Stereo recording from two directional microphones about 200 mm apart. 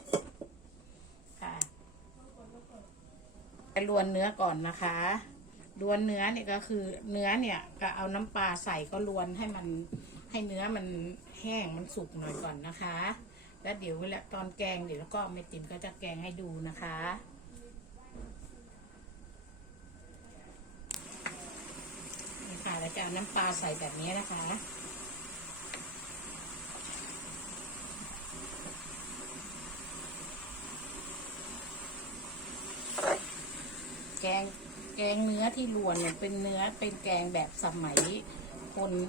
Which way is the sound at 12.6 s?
55° left (ahead or behind).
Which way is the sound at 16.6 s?
10° left (ahead or behind).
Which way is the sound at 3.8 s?
45° left (ahead or behind).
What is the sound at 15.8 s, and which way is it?
A woman's voice, 45° left (ahead or behind).